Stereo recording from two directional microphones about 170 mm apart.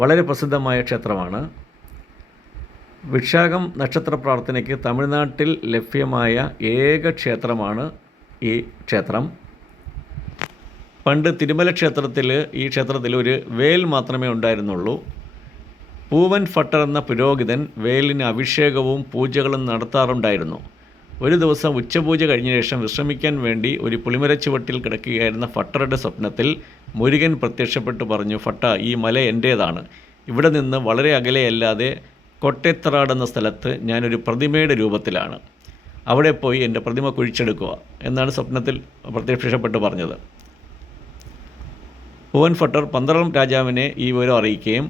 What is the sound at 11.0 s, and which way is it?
Speech, 15° right (ahead or behind).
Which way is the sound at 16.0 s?
20° right (ahead or behind).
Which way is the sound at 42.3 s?
15° right (ahead or behind).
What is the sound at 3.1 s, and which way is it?
Speech, 20° right (ahead or behind).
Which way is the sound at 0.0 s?
20° right (ahead or behind).